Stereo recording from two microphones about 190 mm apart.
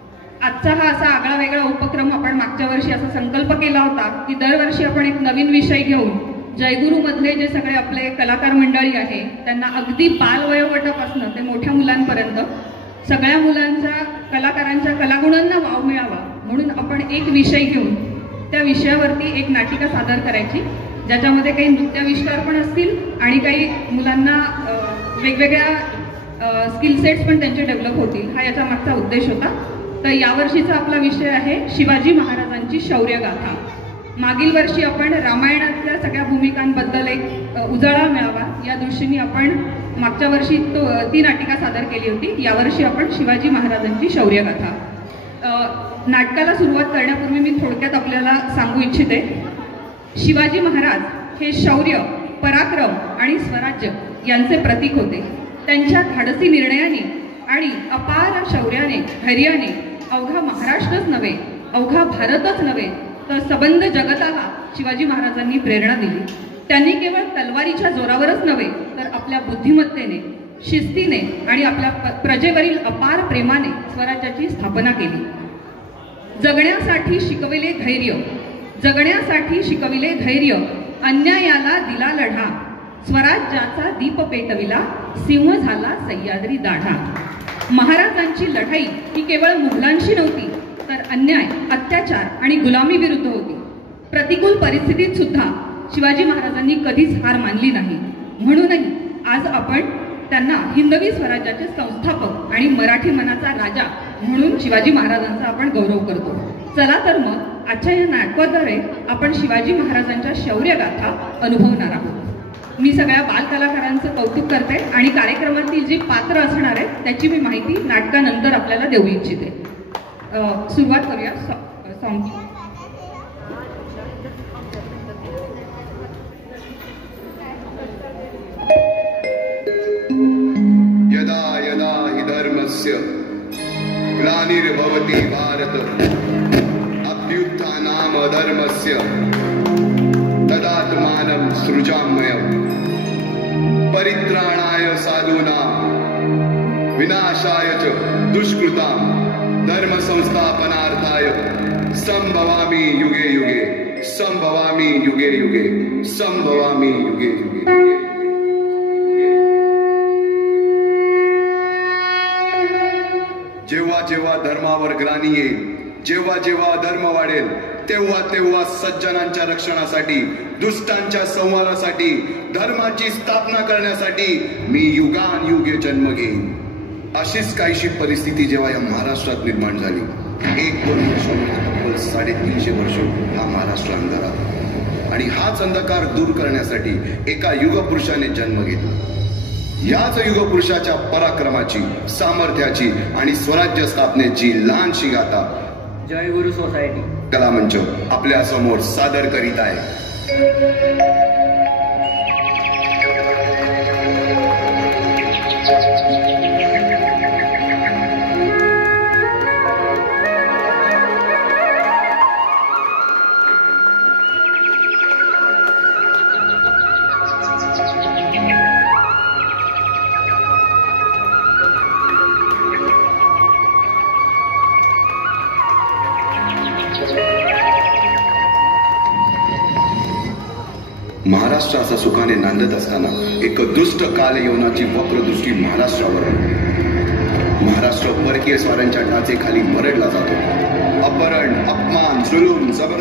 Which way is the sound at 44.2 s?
55° right (ahead or behind).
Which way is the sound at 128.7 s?
55° right (ahead or behind).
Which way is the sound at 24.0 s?
55° right (ahead or behind).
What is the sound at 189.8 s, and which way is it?
A man's voice, 55° right (ahead or behind).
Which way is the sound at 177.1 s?
55° right (ahead or behind).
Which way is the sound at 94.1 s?
55° right (ahead or behind).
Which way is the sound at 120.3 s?
55° right (ahead or behind).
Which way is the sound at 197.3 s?
55° right (ahead or behind).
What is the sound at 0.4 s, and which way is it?
A woman's voice, 55° right (ahead or behind).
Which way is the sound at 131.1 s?
55° right (ahead or behind).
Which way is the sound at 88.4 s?
55° right (ahead or behind).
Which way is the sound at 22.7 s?
55° right (ahead or behind).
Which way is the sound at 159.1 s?
55° right (ahead or behind).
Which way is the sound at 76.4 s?
55° right (ahead or behind).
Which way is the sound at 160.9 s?
50° right (ahead or behind).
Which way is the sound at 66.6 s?
55° right (ahead or behind).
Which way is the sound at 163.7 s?
55° right (ahead or behind).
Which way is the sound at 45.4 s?
55° right (ahead or behind).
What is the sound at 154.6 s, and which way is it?
A man's voice, 55° right (ahead or behind).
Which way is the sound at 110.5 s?
55° right (ahead or behind).